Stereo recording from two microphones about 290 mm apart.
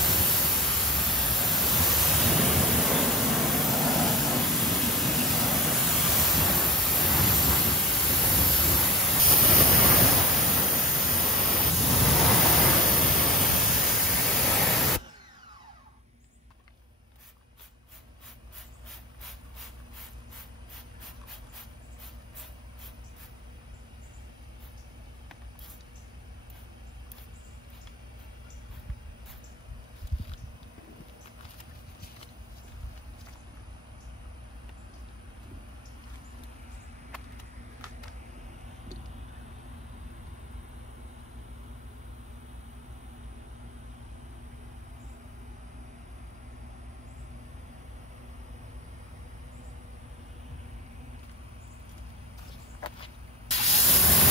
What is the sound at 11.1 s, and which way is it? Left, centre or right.
Vehicle, centre.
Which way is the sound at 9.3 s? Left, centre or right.
Centre.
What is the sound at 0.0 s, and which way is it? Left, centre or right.
Pink noise, centre.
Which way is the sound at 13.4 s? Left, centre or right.
Centre.